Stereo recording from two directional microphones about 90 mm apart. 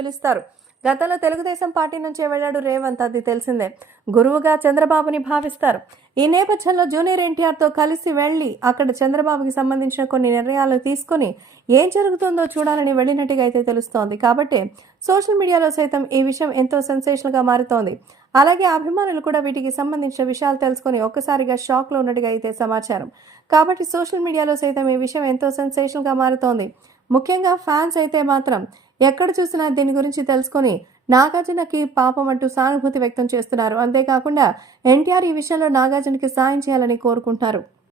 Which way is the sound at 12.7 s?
40° right (ahead or behind).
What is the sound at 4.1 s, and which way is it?
A woman's voice, 20° right (ahead or behind).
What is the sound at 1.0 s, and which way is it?
A woman's voice, 25° right (ahead or behind).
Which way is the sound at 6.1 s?
45° right (ahead or behind).